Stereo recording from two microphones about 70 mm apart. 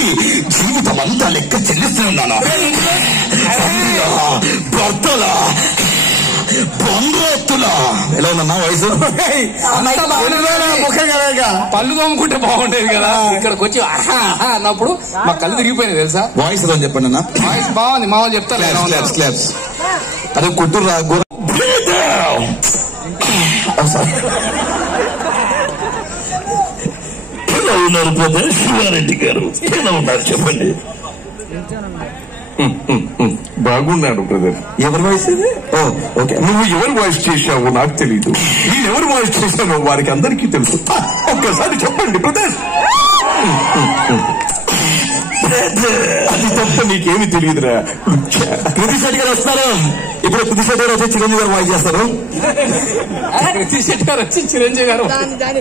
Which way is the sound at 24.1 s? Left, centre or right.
Left.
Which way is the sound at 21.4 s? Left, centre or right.
Left.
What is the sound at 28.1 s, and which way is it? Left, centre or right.
A man's voice, centre.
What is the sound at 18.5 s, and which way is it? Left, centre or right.
A man's voice, right.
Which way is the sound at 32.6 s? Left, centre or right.
Left.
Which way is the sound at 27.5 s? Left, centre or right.
Left.